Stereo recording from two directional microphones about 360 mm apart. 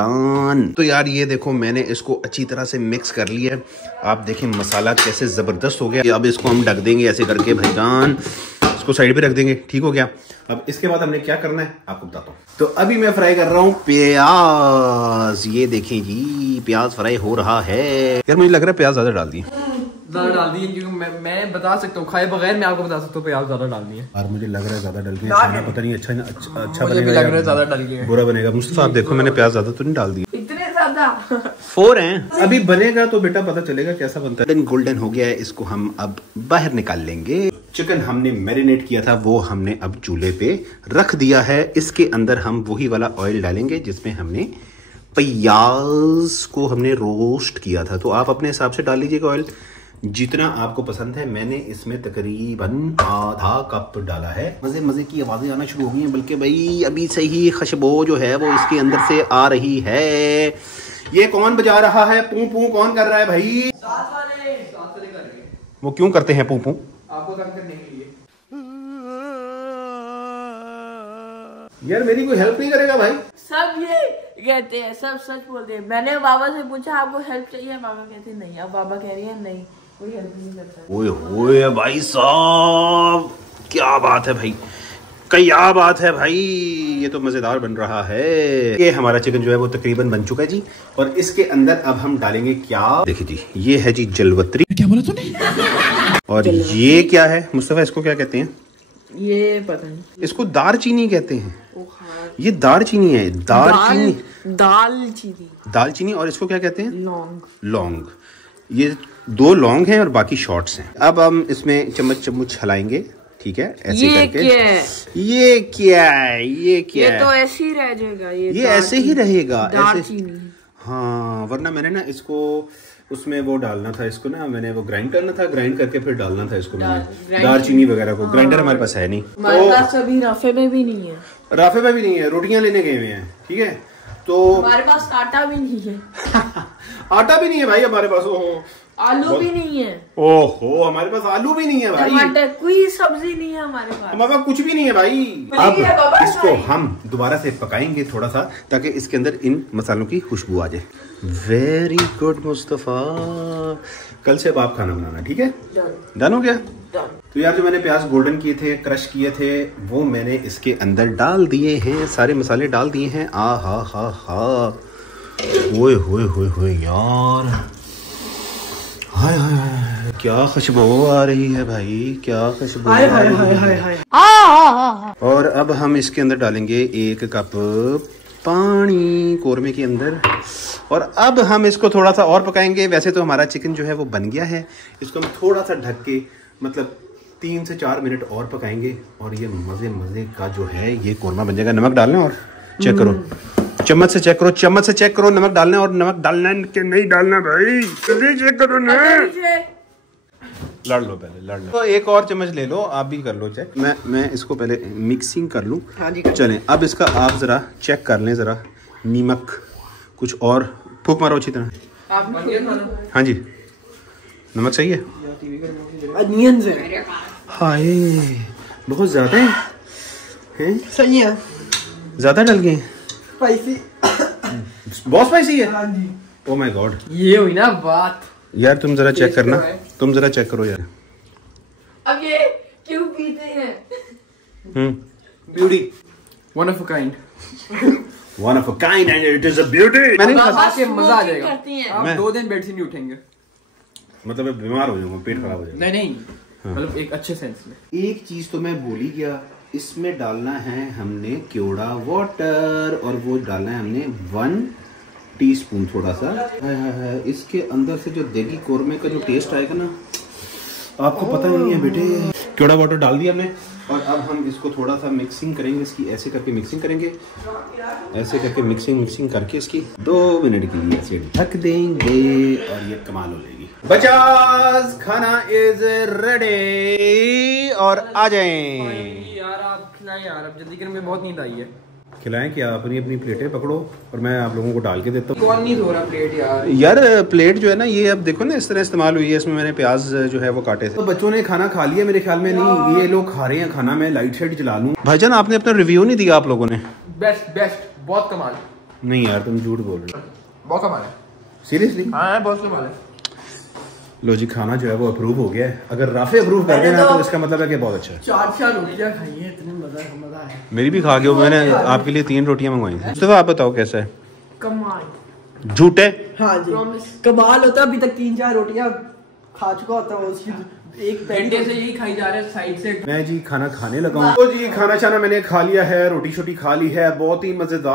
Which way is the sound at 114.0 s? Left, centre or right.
Right.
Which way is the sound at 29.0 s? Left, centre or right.
Centre.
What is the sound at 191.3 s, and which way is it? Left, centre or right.
Speech, centre.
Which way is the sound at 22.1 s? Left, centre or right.
Centre.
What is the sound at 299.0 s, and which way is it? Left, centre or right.
A man's voice, right.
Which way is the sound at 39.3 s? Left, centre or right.
Centre.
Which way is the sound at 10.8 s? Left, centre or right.
Centre.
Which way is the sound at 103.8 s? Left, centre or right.
Right.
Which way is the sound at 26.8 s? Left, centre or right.
Centre.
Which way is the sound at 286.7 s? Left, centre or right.
Centre.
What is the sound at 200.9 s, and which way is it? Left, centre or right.
Speech, centre.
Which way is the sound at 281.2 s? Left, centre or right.
Centre.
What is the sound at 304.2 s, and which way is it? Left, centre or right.
A man's voice, right.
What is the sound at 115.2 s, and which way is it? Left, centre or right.
Speech, centre.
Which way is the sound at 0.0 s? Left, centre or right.
Centre.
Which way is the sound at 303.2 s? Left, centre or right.
Centre.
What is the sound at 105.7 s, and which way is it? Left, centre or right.
Speech, centre.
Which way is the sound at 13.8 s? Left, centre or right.
Centre.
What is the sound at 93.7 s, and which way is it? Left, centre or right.
Speech, centre.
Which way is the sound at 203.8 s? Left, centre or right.
Centre.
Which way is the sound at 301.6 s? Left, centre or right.
Centre.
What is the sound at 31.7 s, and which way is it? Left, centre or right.
Speech, centre.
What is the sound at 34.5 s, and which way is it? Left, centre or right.
Speech, centre.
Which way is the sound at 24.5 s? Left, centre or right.
Centre.